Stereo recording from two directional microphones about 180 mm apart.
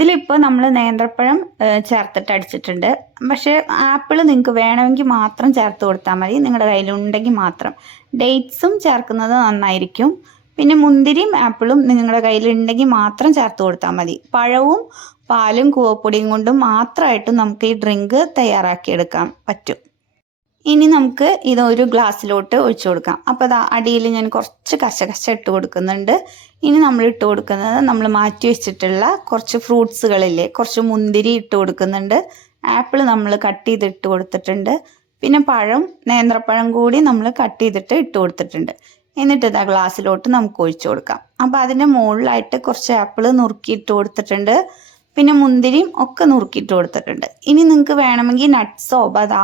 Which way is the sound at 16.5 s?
30° right (ahead or behind).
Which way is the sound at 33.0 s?
30° right (ahead or behind).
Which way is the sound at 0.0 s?
35° right (ahead or behind).